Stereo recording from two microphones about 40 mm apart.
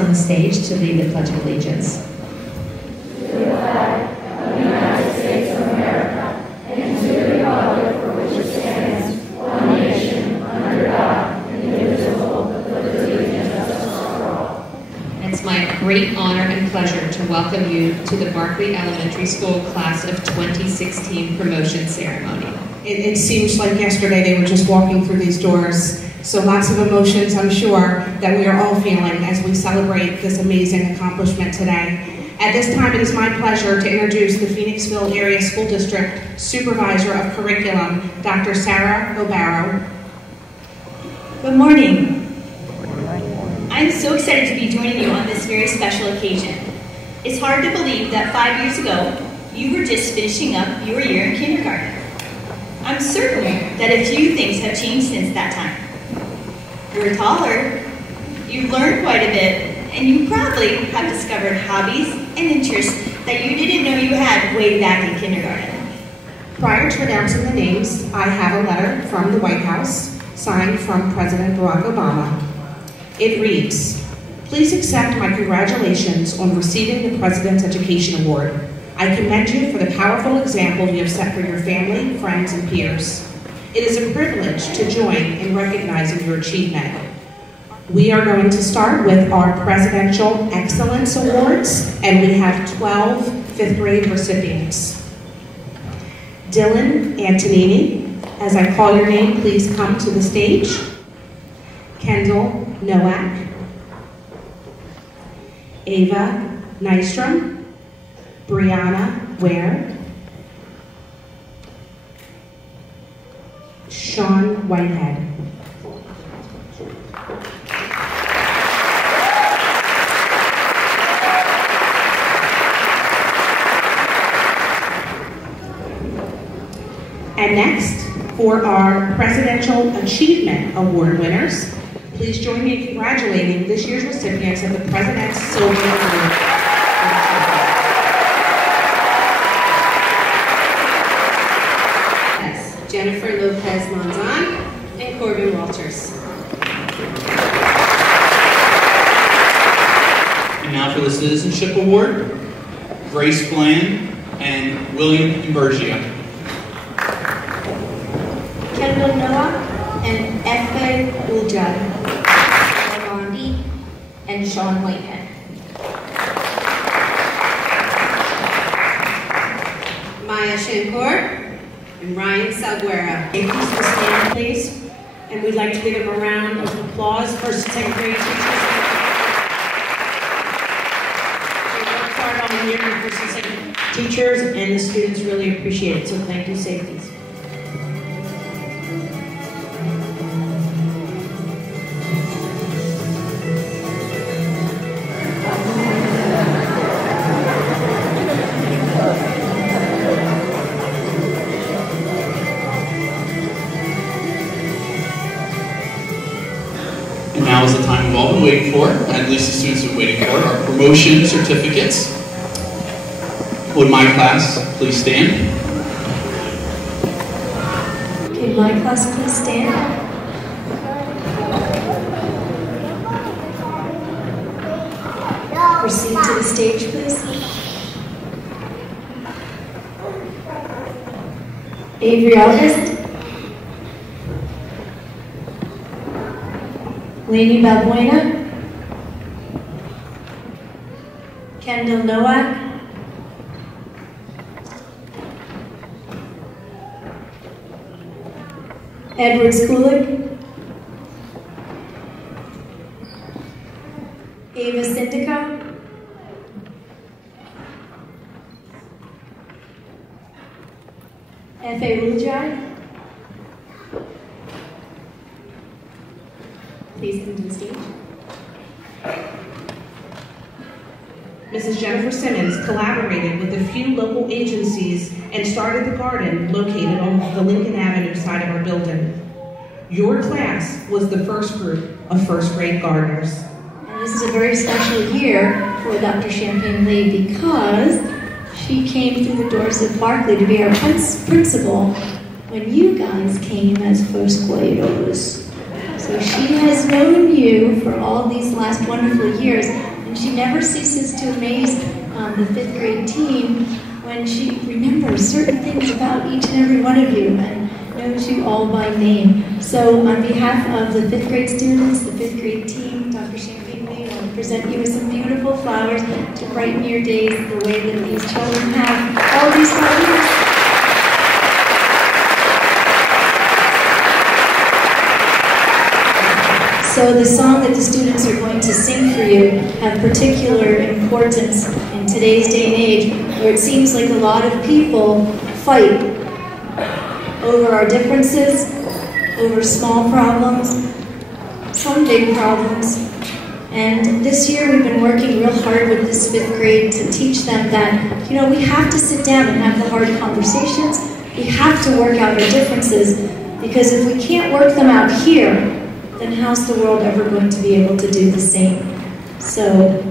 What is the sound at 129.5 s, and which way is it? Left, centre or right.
A woman's voice, centre.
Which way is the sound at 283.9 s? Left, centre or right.
Centre.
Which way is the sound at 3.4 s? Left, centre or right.
Centre.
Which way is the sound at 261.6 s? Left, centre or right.
Centre.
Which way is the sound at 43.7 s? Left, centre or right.
Centre.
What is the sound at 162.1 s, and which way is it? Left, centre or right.
Applause, centre.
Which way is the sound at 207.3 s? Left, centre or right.
Centre.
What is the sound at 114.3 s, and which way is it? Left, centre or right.
A woman's voice, centre.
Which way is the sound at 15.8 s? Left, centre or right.
Centre.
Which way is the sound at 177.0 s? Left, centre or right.
Centre.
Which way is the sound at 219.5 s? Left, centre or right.
Centre.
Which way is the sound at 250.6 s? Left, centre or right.
Centre.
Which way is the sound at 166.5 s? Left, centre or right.
Centre.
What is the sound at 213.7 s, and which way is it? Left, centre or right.
A man's voice, centre.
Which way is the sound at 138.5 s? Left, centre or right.
Centre.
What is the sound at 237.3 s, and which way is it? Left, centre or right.
A woman's voice, centre.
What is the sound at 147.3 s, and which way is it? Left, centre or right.
Applause, centre.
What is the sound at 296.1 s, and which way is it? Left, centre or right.
A woman's voice, centre.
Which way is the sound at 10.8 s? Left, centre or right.
Centre.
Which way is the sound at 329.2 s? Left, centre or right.
Centre.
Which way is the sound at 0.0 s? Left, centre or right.
Centre.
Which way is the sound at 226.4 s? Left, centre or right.
Centre.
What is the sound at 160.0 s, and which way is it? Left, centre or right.
Train, centre.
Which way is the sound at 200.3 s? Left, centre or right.
Centre.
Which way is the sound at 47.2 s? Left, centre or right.
Centre.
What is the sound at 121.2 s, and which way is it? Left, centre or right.
Applause, centre.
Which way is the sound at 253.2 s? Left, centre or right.
Centre.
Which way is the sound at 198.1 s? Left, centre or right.
Centre.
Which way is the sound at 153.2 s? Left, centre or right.
Centre.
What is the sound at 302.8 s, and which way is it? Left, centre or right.
A woman's voice, centre.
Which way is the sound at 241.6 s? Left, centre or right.
Centre.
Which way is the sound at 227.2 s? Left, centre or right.
Right.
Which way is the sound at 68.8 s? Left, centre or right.
Centre.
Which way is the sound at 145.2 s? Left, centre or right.
Centre.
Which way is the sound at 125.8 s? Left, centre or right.
Centre.